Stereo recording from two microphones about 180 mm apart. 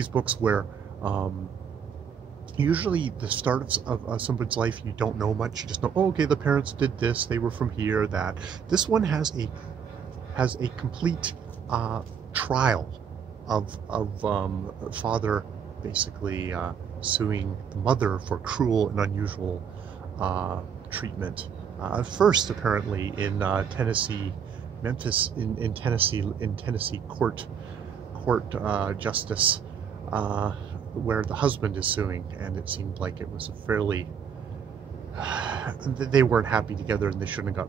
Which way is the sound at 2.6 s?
10° right (ahead or behind).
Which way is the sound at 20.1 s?
10° right (ahead or behind).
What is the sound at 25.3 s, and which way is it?
Speech, 30° right (ahead or behind).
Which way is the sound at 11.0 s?
25° right (ahead or behind).